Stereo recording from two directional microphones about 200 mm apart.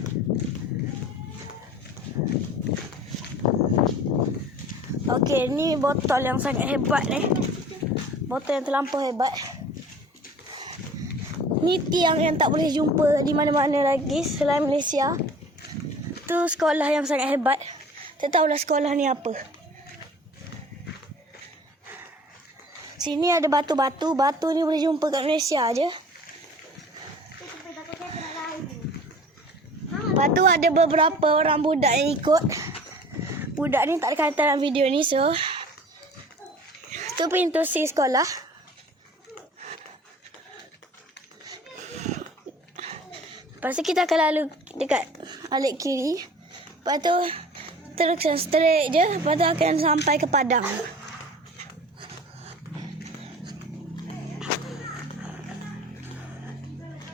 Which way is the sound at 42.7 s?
30° right (ahead or behind).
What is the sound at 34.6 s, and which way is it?
Speech, 25° right (ahead or behind).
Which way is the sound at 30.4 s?
30° right (ahead or behind).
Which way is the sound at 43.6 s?
5° right (ahead or behind).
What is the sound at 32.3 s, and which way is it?
Speech, 15° right (ahead or behind).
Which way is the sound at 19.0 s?
40° right (ahead or behind).